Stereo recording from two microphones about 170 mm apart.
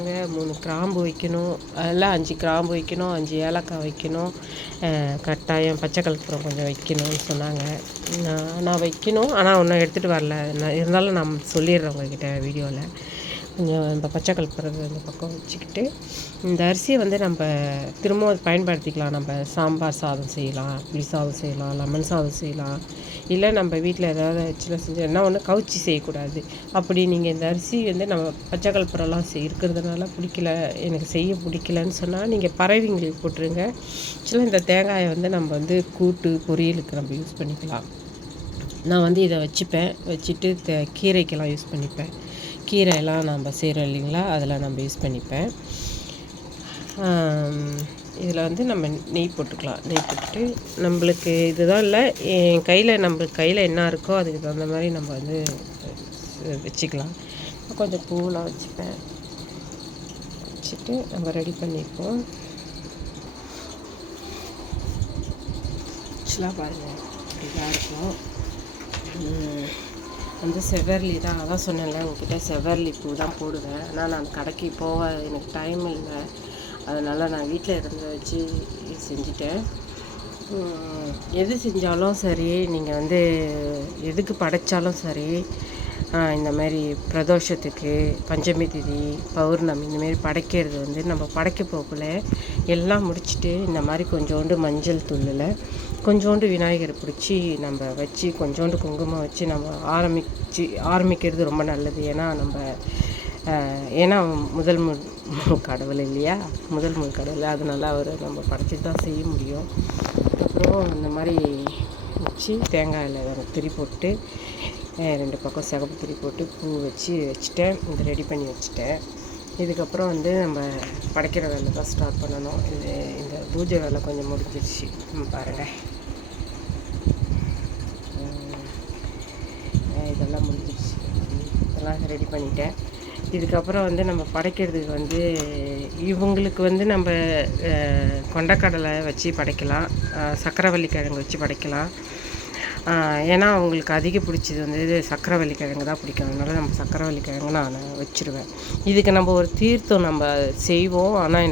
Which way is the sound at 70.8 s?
30° left (ahead or behind).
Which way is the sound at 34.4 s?
20° right (ahead or behind).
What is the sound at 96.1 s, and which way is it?
Speech, 15° left (ahead or behind).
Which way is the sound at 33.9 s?
35° right (ahead or behind).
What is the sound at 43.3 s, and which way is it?
Speech, 25° right (ahead or behind).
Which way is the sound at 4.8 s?
5° right (ahead or behind).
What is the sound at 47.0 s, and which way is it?
Speech, 15° right (ahead or behind).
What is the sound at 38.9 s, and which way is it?
Speech, 25° right (ahead or behind).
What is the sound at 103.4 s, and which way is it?
Speech, 20° left (ahead or behind).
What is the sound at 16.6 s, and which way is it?
Speech, 15° right (ahead or behind).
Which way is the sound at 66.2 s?
30° left (ahead or behind).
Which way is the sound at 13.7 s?
25° right (ahead or behind).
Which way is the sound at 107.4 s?
15° left (ahead or behind).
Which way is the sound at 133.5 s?
15° left (ahead or behind).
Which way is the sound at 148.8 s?
15° left (ahead or behind).